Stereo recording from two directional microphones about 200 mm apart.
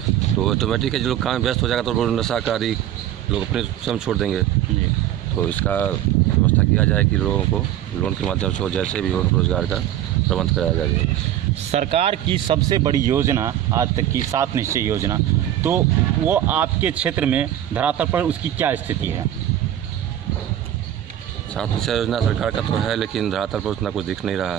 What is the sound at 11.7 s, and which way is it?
Speech, 30° right (ahead or behind).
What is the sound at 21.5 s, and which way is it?
Speech, centre (ahead or behind).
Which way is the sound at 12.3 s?
20° right (ahead or behind).